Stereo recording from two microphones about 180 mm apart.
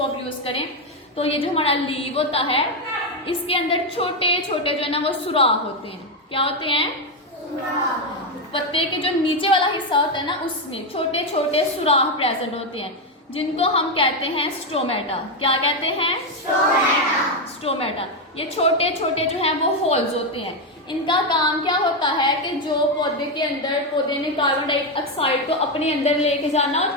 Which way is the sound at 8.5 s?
30° left (ahead or behind).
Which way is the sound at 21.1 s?
25° left (ahead or behind).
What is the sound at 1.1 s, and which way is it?
A woman's voice, 30° left (ahead or behind).